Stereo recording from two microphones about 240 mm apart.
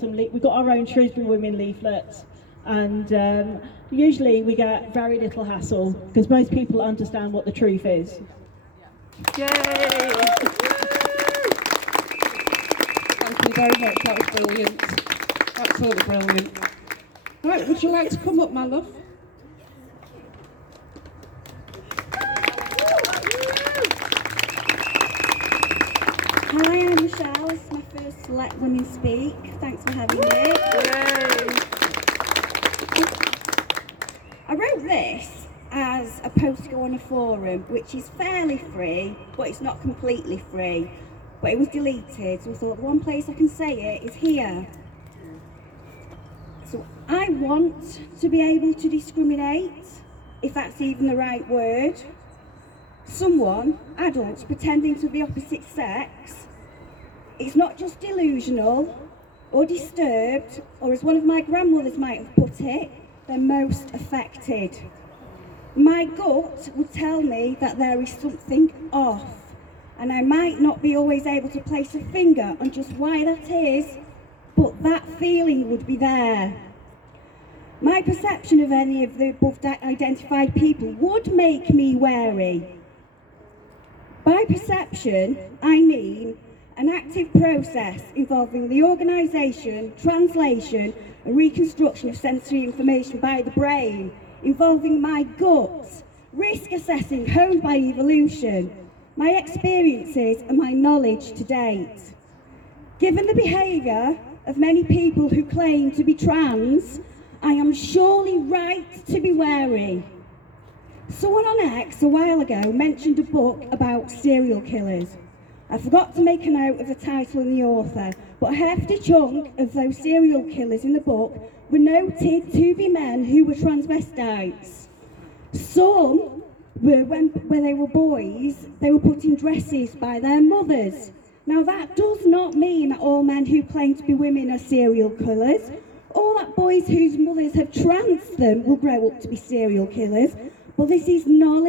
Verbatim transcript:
We've got our own Shrewsbury Women leaflets, and um, usually we get very little hassle because most people understand what the truth is. Yay! Thank you very much, that was brilliant. Absolutely brilliant. Right, would you like to come up, my love? Hi, I'm Michelle. It's my first Let Women Speak. Thanks for having me. Yay. I wrote this as a post to go on a forum, which is fairly free, but it's not completely free. But it was deleted, so I thought the one place I can say it is here. So I want to be able to discriminate, if that's even the right word. Someone, adults, pretending to the opposite sex, it's not just delusional or disturbed, or as one of my grandmothers might have put it, they're most affected. My gut would tell me that there is something off, and I might not be always able to place a finger on just why that is, but that feeling would be there. My perception of any of the above identified people would make me wary. By perception, I mean an active process involving the organisation, translation and reconstruction of sensory information by the brain, involving my gut, risk assessing honed by evolution, my experiences and my knowledge to date. Given the behaviour of many people who claim to be trans, I am surely right to be wary. Someone on X a while ago mentioned a book about serial killers. I forgot to make a note of the title and the author, but a hefty chunk of those serial killers in the book were noted to be men who were transvestites. Some were, when, when they were boys, they were put in dresses by their mothers. Now that does not mean that all men who claim to be women are serial killers, or that boys whose mothers have transed them will grow up to be serial killers. Well, this is knowledge.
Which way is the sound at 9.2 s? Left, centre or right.
Left.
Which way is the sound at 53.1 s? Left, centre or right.
Left.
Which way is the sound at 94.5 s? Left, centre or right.
Left.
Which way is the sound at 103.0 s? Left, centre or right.
Left.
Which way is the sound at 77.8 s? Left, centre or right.
Left.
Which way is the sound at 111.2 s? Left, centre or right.
Left.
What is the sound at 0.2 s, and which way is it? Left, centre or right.
A woman's voice, left.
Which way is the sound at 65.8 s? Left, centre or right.
Left.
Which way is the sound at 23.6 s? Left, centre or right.
Right.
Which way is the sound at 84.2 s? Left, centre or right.
Left.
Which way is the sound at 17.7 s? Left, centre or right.
Left.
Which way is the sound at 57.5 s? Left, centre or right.
Left.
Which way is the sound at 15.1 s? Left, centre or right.
Right.